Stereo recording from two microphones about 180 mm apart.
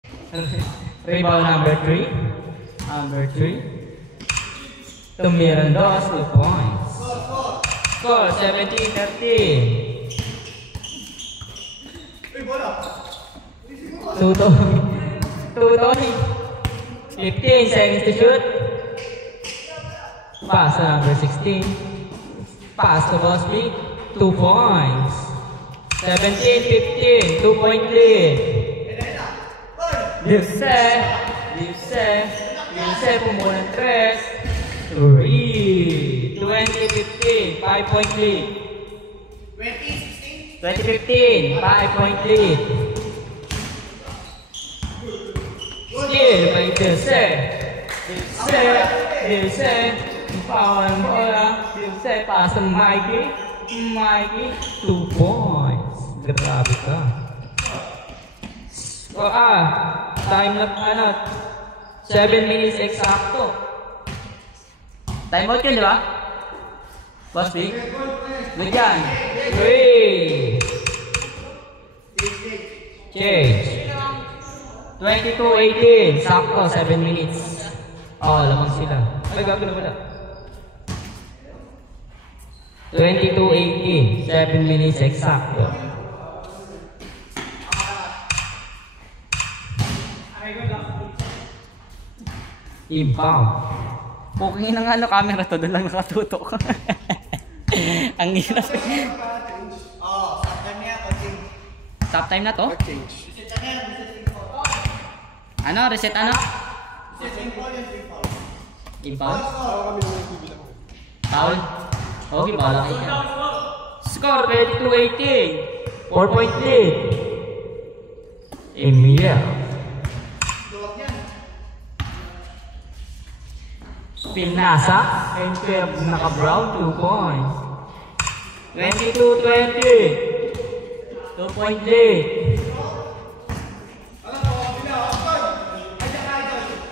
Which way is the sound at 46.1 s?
65° left (ahead or behind).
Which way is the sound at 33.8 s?
60° left (ahead or behind).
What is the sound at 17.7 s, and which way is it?
Speech, 60° left (ahead or behind).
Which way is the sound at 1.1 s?
60° left (ahead or behind).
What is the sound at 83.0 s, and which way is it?
A man's voice, 60° left (ahead or behind).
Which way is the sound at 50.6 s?
60° left (ahead or behind).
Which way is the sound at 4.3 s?
60° left (ahead or behind).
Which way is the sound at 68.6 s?
15° left (ahead or behind).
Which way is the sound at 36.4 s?
60° left (ahead or behind).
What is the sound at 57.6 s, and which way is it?
Ping, 65° left (ahead or behind).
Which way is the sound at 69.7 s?
60° left (ahead or behind).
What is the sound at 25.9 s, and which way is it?
Speech, 60° left (ahead or behind).